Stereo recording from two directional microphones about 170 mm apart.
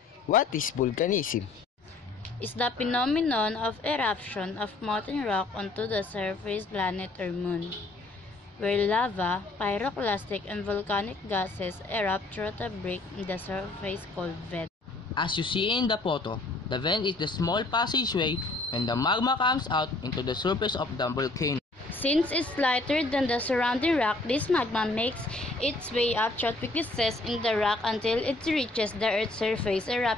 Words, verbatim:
What is volcanism? It's the phenomenon of eruption of molten rock onto the surface planet or moon, where lava, pyroclastic, and volcanic gases erupt through a break in the surface called vent. As you see in the photo, the vent is the small passageway when the magma comes out into the surface of the volcano. Since it's lighter than the surrounding rock, this magma makes its way up through crevices in the rock until it reaches the Earth's surface, erupting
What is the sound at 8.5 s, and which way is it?
A woman's voice, 5° left (ahead or behind).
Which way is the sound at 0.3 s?
55° left (ahead or behind).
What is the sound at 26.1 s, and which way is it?
A woman's voice, 10° left (ahead or behind).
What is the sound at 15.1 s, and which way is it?
A woman's voice, 30° left (ahead or behind).